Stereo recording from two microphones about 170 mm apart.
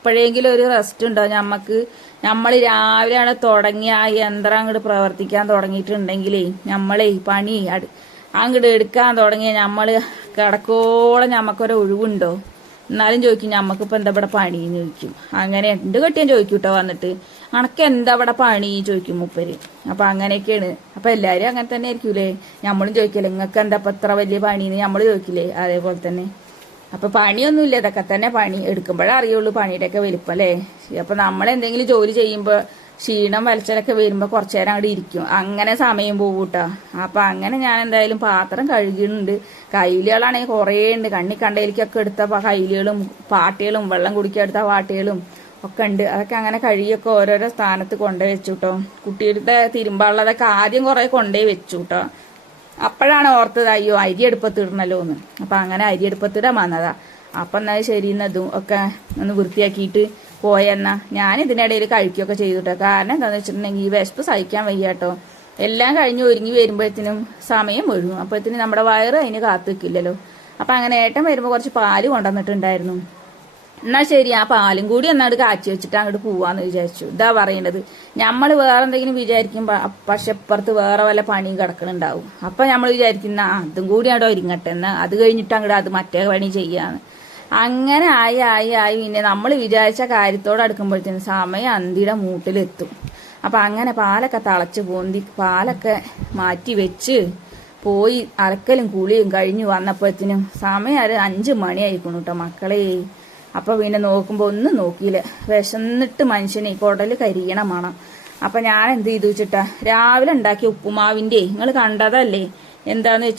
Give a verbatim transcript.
എപ്പോഴെങ്കിലും ഒരു റെസ്റ്റ് ഉണ്ടോ നമുക്ക്? നമ്മൾ രാവിലെയാണ് തുടങ്ങിയ ആ യന്ത്രം അങ്ങോട്ട് പ്രവർത്തിക്കാൻ തുടങ്ങിയിട്ടുണ്ടെങ്കിലേ നമ്മളെ പണി അങ്ങോട്ട് എടുക്കാൻ തുടങ്ങിയ നമ്മൾ കിടക്കോളം ഞമ്മക്കൊരു ഒഴിവുണ്ടോ? എന്നാലും ചോദിക്കും ഞമ്മക്കിപ്പോൾ എന്താ ഇവിടെ പണിന്ന് ചോദിക്കും. അങ്ങനെ ഉണ്ട് കെട്ടിയാൻ ചോദിക്കും കേട്ടോ വന്നിട്ട്, അണക്ക് എന്താ ഇവിടെ പണി ചോദിക്കും മൂപ്പര്. അപ്പൊ അങ്ങനെയൊക്കെയാണ്. അപ്പൊ എല്ലാരും അങ്ങനെ തന്നെ ആയിരിക്കൂലേ? നമ്മളും ചോദിക്കല്ലേ നിങ്ങൾക്ക് എന്താ ഇപ്പൊ ഇത്ര വലിയ പണിന്ന് നമ്മൾ ചോദിക്കില്ലേ? അതേപോലെ തന്നെ. അപ്പൊ പണിയൊന്നുമില്ല, ഇതൊക്കെ തന്നെ പണി. എടുക്കുമ്പോഴേ അറിയുള്ളൂ പണിയുടെ ഒക്കെ വലിപ്പം അല്ലേ? അപ്പൊ നമ്മളെന്തെങ്കിലും ജോലി ചെയ്യുമ്പോ ക്ഷീണം വലിച്ചലൊക്കെ വരുമ്പോ കുറച്ചു നേരം അങ്ങോട്ട് ഇരിക്കും, അങ്ങനെ സമയം പോകൂട്ടാ. അപ്പൊ അങ്ങനെ ഞാൻ എന്തായാലും പാത്രം കഴുകിയിട്ടുണ്ട്. കൈലികളാണെങ്കിൽ കുറേ ഉണ്ട്, കണ്ണി കണ്ടയിലേക്കൊക്കെ എടുത്ത കൈലികളും പാട്ടികളും വെള്ളം കുടിക്കാൻ എടുത്ത പാട്ടികളും ഒക്കെ ഉണ്ട്. അതൊക്കെ അങ്ങനെ കഴുകിയൊക്കെ ഓരോരോ സ്ഥാനത്ത് കൊണ്ടുപോയി വെച്ചു കേട്ടോ. കുട്ടിയുടെ തിരുമ്പാനുള്ളതൊക്കെ ആദ്യം കുറെ കൊണ്ടുപോയി വെച്ചു കേട്ടോ. അപ്പോഴാണ് ഓർത്തത് അയ്യോ അരി അടുപ്പത്തിടണല്ലോ എന്ന്. അപ്പൊ അങ്ങനെ അരി അടുപ്പത്തിടാൻ വന്നതാ. അപ്പൊ എന്നാൽ ശരിയെന്നതും ഒക്കെ ഒന്ന് വൃത്തിയാക്കിയിട്ട് പോയെന്നാ ഞാൻ ഇതിനിടയിൽ കഴിക്കുകയൊക്കെ ചെയ്തിട്ടോ. കാരണം എന്താണെന്ന് വെച്ചിട്ടുണ്ടെങ്കിൽ ഈ വിശപ്പ് സഹിക്കാൻ വയ്യ കേട്ടോ. എല്ലാം കഴിഞ്ഞ് ഒരുങ്ങി വരുമ്പോഴത്തേനും സമയം ഒഴുകും. അപ്പോഴത്തേനും നമ്മുടെ വയറ് അതിന് കാത്തു വെക്കില്ലല്ലോ. അപ്പൊ അങ്ങനെ ഏട്ടൻ വരുമ്പോൾ കുറച്ച് പാല് കൊണ്ടുവന്നിട്ടുണ്ടായിരുന്നു. എന്നാ ശരി ആ പാലും കൂടി എന്നാട് കാച്ചി വെച്ചിട്ട് അങ്ങോട്ട് പോവാന്ന് വിചാരിച്ചു. ഇതാ പറയേണ്ടത്, നമ്മൾ വേറെ എന്തെങ്കിലും വിചാരിക്കും, പക്ഷെ ഇപ്പുറത്ത് വേറെ വല്ല പണി കിടക്കണുണ്ടാവും. അപ്പൊ നമ്മൾ വിചാരിക്കുന്ന അതും കൂടി അവിടെ ഒരുങ്ങട്ടെ, എന്നാ അത് കഴിഞ്ഞിട്ട് അങ്ങോട്ട് അത് മറ്റേ പണി ചെയ്യാന്ന്. അങ്ങനെ ആയി ആയി ആയി പിന്നെ നമ്മൾ വിചാരിച്ച കാര്യത്തോട് അടുക്കുമ്പോഴത്തേനും സമയം അന്തിയുടെ മൂട്ടിലെത്തും. അപ്പൊ അങ്ങനെ പാലൊക്കെ തിളച്ച് പോന്തി പാലൊക്കെ മാറ്റി വെച്ച് പോയി അലക്കലും കുളിയും കഴിഞ്ഞു വന്നപ്പോഴത്തേനും സമയം ഒരു അഞ്ചു മണിയായിക്കണു കേട്ടോ മക്കളെ. അപ്പൊ പിന്നെ നോക്കുമ്പോ ഒന്നും നോക്കിയില്ല, വിശന്നിട്ട് മനുഷ്യനെ കുടല് കരിയണം വേണം. അപ്പൊ ഞാൻ എന്ത് ചെയ്തു വെച്ചിട്ടാ രാവിലെ ഉണ്ടാക്കിയ ഉപ്പുമാവിന്റെ നിങ്ങൾ കണ്ടതല്ലേ എന്താന്ന് വെച്ചാൽ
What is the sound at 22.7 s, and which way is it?
Speech, 20° right (ahead or behind).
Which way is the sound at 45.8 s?
20° right (ahead or behind).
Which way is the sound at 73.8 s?
15° right (ahead or behind).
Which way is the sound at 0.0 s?
30° right (ahead or behind).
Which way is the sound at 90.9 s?
20° right (ahead or behind).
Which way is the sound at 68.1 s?
20° right (ahead or behind).